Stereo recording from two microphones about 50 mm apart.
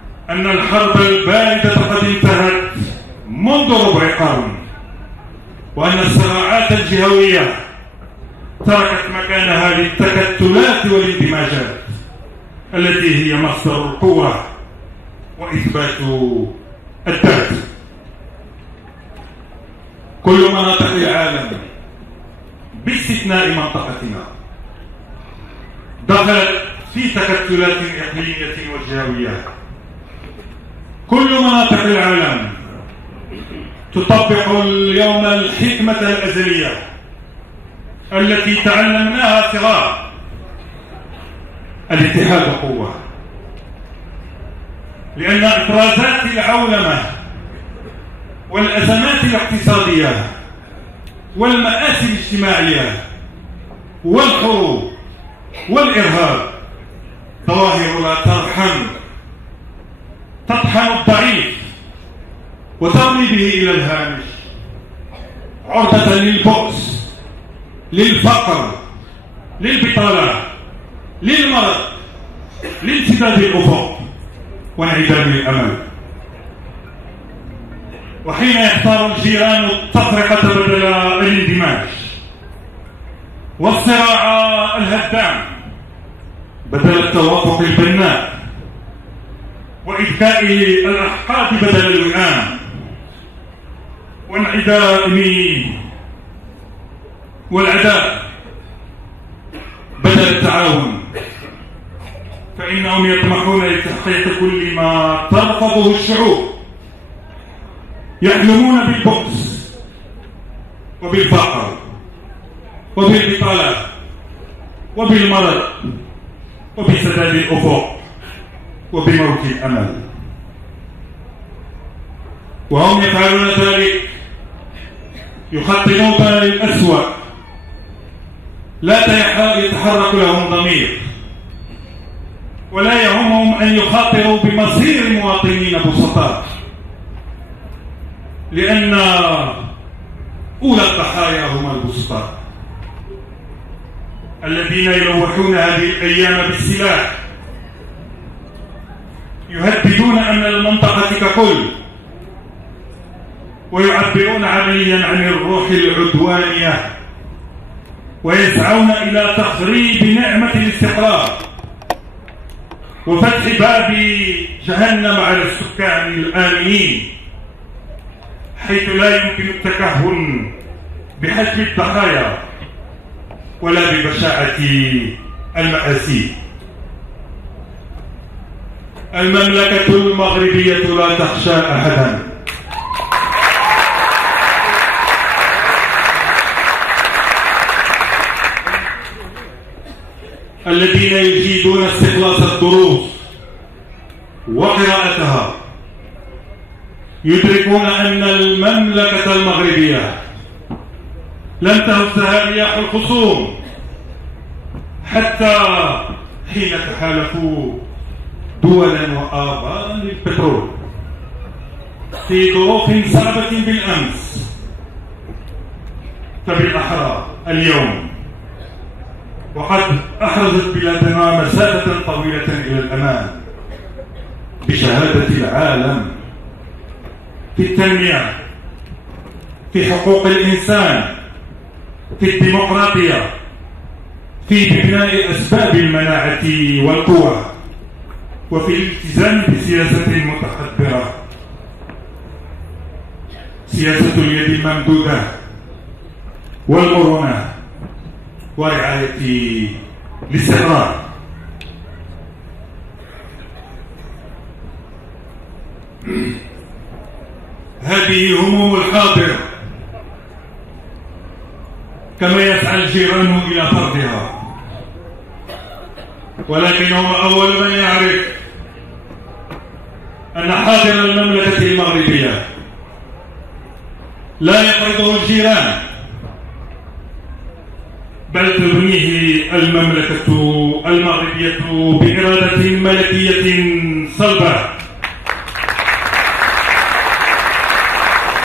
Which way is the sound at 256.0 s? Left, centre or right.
Right.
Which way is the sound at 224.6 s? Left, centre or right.
Right.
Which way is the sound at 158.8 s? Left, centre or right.
Right.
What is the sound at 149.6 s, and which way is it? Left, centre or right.
A man's voice, right.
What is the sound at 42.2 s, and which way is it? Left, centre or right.
A man's voice, right.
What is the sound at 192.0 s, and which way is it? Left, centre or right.
A man's voice, right.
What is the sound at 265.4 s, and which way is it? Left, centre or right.
Chuckle, left.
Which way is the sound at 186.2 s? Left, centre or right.
Right.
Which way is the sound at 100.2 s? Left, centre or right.
Right.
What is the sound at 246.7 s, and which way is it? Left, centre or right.
A man's voice, right.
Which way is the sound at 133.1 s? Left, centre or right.
Right.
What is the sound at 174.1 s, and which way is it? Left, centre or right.
Speech, right.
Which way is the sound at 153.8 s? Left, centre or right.
Right.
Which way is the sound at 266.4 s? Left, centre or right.
Right.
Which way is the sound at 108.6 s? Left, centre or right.
Right.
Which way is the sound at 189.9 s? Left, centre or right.
Right.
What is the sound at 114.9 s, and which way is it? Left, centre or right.
A man's voice, right.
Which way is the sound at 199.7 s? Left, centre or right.
Right.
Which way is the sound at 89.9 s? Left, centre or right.
Right.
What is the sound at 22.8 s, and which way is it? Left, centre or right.
A man's voice, right.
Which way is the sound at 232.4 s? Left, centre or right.
Right.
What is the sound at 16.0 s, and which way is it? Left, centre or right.
A man's voice, right.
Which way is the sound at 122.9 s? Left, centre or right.
Right.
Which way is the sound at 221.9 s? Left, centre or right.
Right.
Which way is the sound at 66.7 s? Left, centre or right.
Right.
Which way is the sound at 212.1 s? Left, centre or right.
Right.